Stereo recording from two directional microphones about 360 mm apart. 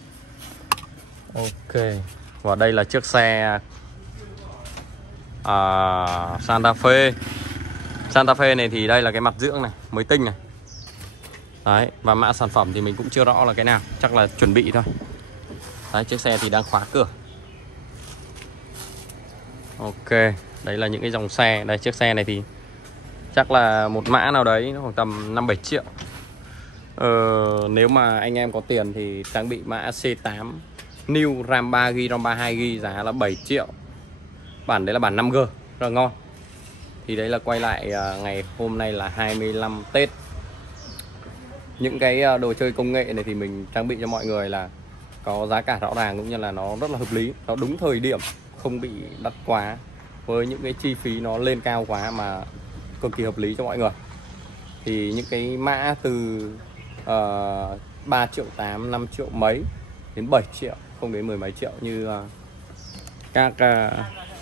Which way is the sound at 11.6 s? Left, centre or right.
Centre.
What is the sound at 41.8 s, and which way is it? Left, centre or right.
Speech, centre.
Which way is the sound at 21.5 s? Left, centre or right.
Centre.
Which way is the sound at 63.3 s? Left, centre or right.
Right.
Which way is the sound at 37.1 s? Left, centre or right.
Centre.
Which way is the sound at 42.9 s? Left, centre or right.
Centre.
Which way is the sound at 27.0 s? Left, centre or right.
Centre.